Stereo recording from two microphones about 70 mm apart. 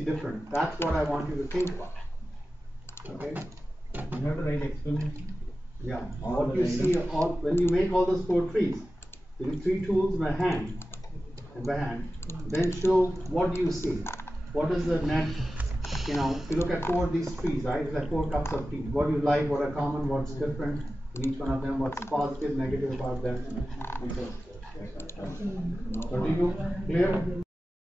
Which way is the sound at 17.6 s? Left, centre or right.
Centre.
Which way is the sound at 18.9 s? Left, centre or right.
Centre.